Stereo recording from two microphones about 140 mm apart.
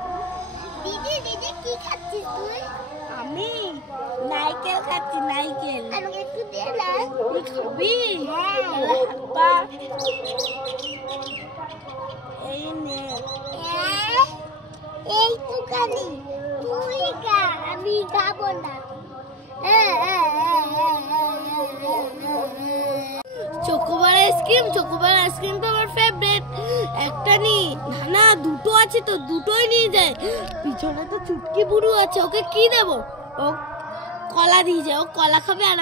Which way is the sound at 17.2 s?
10° right (ahead or behind).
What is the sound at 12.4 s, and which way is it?
A child's voice, 20° right (ahead or behind).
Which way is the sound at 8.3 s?
15° right (ahead or behind).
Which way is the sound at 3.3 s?
20° right (ahead or behind).